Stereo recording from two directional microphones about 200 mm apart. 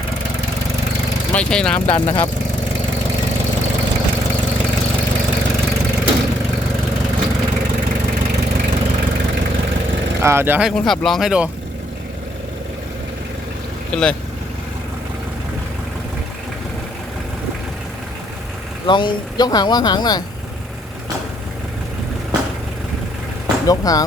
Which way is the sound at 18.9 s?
25° left (ahead or behind).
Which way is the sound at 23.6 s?
20° left (ahead or behind).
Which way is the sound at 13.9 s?
5° left (ahead or behind).